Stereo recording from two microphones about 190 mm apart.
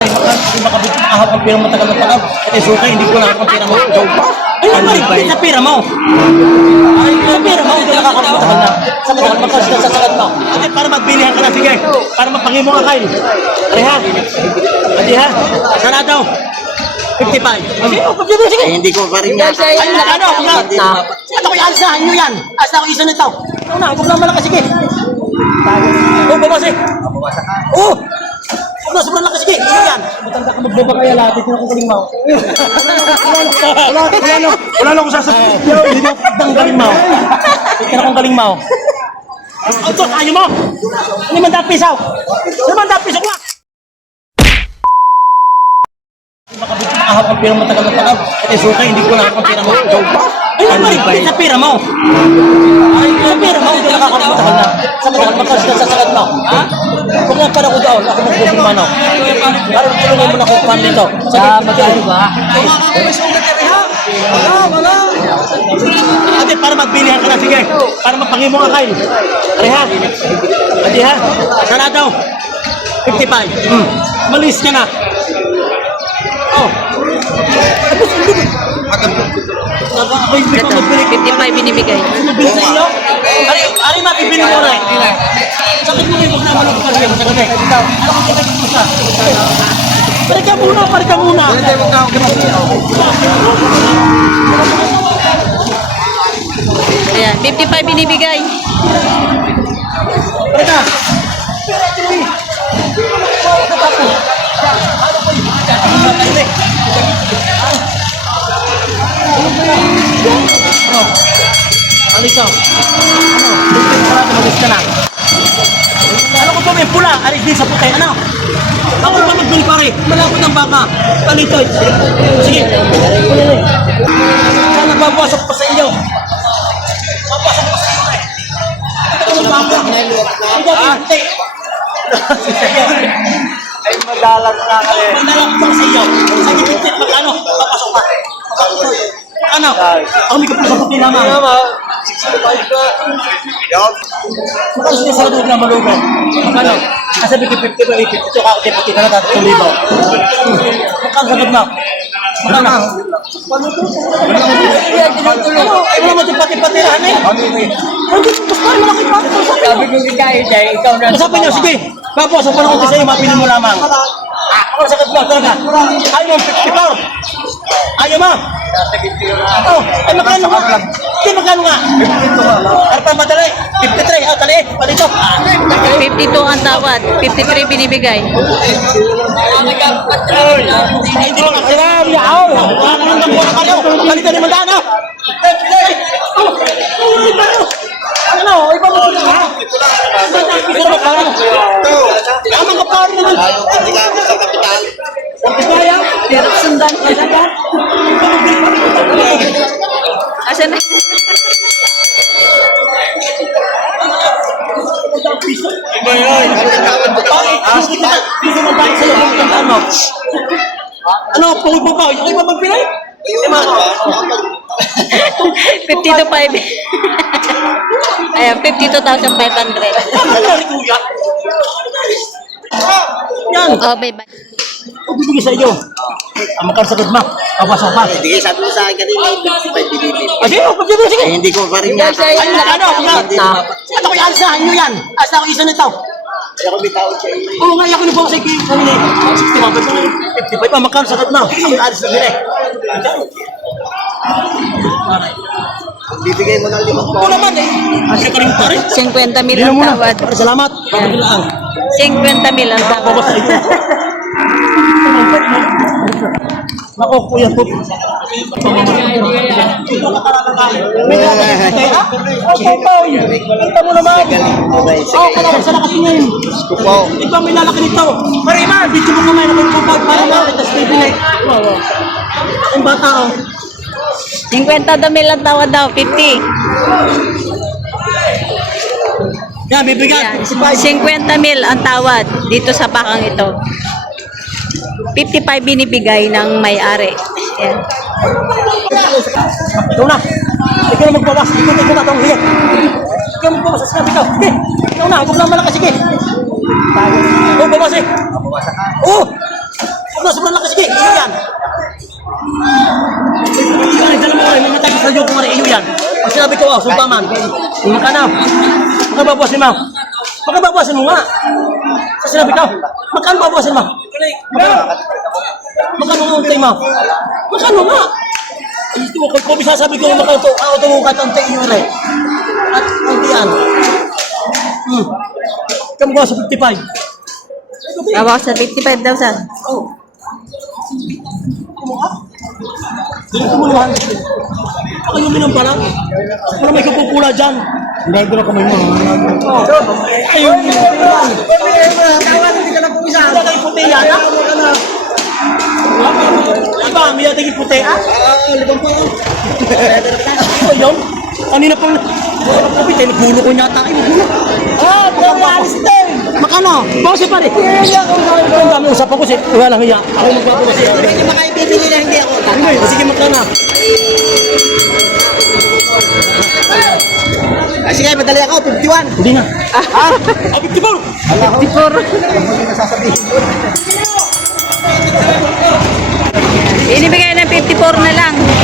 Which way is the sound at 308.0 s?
5° right (ahead or behind).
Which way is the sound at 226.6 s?
25° right (ahead or behind).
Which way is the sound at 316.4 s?
25° right (ahead or behind).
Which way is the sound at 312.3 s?
10° right (ahead or behind).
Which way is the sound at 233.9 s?
15° right (ahead or behind).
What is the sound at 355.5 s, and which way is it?
Music, 35° left (ahead or behind).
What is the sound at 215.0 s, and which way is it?
Chuckle, 5° right (ahead or behind).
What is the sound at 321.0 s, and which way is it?
Speech, 15° right (ahead or behind).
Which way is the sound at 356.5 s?
20° right (ahead or behind).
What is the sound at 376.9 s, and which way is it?
Speech, 5° left (ahead or behind).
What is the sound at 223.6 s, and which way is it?
Speech, centre (ahead or behind).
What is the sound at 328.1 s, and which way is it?
Speech, 5° right (ahead or behind).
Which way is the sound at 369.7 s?
5° right (ahead or behind).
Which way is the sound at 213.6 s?
35° right (ahead or behind).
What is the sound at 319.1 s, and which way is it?
Speech, 30° right (ahead or behind).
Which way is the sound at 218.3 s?
Centre (ahead or behind).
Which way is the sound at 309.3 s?
5° right (ahead or behind).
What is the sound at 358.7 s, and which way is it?
Speech, 15° left (ahead or behind).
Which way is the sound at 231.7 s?
10° right (ahead or behind).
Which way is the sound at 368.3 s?
15° right (ahead or behind).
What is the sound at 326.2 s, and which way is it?
Speech, 25° right (ahead or behind).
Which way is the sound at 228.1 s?
10° right (ahead or behind).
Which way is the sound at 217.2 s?
Centre (ahead or behind).